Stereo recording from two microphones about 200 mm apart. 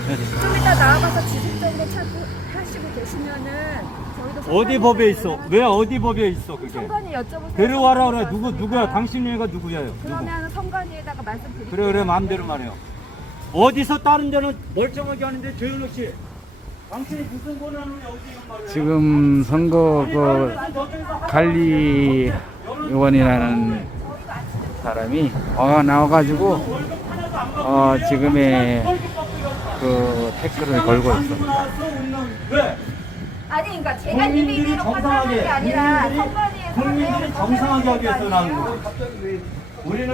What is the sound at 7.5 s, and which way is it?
Speech, 10° left (ahead or behind).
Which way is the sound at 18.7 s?
Centre (ahead or behind).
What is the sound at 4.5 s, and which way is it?
Speech, 35° right (ahead or behind).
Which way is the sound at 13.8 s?
20° right (ahead or behind).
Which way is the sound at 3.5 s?
65° right (ahead or behind).